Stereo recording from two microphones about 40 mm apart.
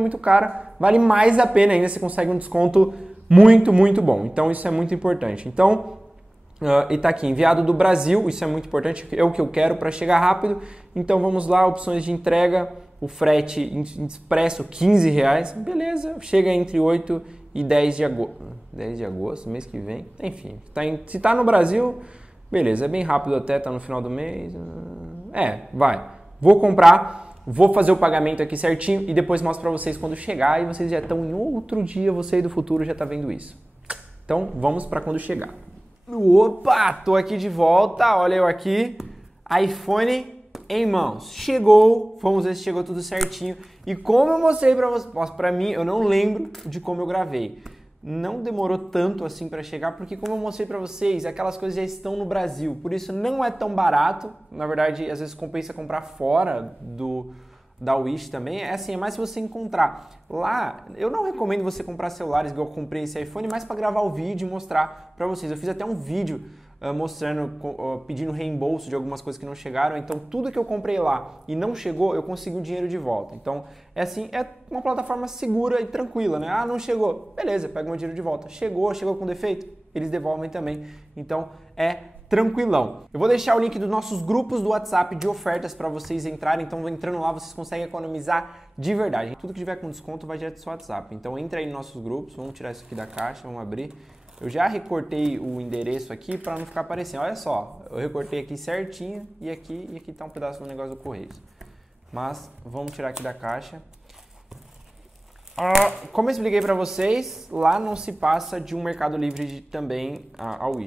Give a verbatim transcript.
muito cara, vale mais a pena ainda, você consegue um desconto muito, muito bom. Então isso é muito importante. Então, uh, e tá aqui, enviado do Brasil, isso é muito importante, é o que eu quero para chegar rápido. Então vamos lá, opções de entrega, o frete expresso quinze reais, beleza, chega entre oito e dez de agosto, dez de agosto, mês que vem, enfim, tá em, se tá no Brasil, beleza, é bem rápido até, tá no final do mês, é, vai, vou comprar. Vou fazer o pagamento aqui certinho e depois mostro para vocês quando chegar e vocês já estão em outro dia, você aí do futuro já está vendo isso. Então vamos para quando chegar. Opa, tô aqui de volta, olha eu aqui, iPhone em mãos. Chegou, vamos ver se chegou tudo certinho. E como eu mostrei para vocês, para mim, eu não lembro de como eu gravei. Não demorou tanto assim para chegar, porque como eu mostrei para vocês, aquelas coisas já estão no Brasil, por isso não é tão barato. Na verdade, às vezes compensa comprar fora do, da Wish também. É assim, é mais se você encontrar. Lá, eu não recomendo você comprar celulares igual eu comprei esse iPhone, mas para gravar o vídeo e mostrar para vocês. Eu fiz até um vídeo uh, mostrando, uh, pedindo reembolso de algumas coisas que não chegaram. Então, tudo que eu comprei lá e não chegou, eu consegui o dinheiro de volta. Então, é assim, é uma plataforma segura e tranquila, né? Ah, não chegou. Beleza, pega o meu dinheiro de volta. Chegou, chegou com defeito, eles devolvem também. Então, é tranquilão. Eu vou deixar o link dos nossos grupos do WhatsApp de ofertas para vocês entrarem. Então, entrando lá, vocês conseguem economizar de verdade. Tudo que tiver com desconto vai direto do seu WhatsApp. Então, entra aí nos nossos grupos. Vamos tirar isso aqui da caixa, vamos abrir. Eu já recortei o endereço aqui para não ficar aparecendo. Olha só, eu recortei aqui certinho e aqui e aqui tá um pedaço do negócio do Correios. Mas vamos tirar aqui da caixa. Ah, como eu expliquei para vocês, lá não se passa de um Mercado Livre de, também a, a Wish.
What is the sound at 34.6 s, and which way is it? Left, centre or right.
Speech, right.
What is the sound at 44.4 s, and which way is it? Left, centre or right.
Speech, right.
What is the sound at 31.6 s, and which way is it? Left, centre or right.
Speech, right.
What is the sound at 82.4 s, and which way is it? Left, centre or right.
A man's voice, centre.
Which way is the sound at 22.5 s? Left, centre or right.
Right.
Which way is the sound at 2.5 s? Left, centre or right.
Right.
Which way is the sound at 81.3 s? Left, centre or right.
Centre.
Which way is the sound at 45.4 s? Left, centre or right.
Centre.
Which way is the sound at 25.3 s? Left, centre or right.
Right.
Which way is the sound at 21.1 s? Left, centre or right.
Right.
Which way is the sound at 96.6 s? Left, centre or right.
Centre.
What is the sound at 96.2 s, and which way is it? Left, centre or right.
Speech, right.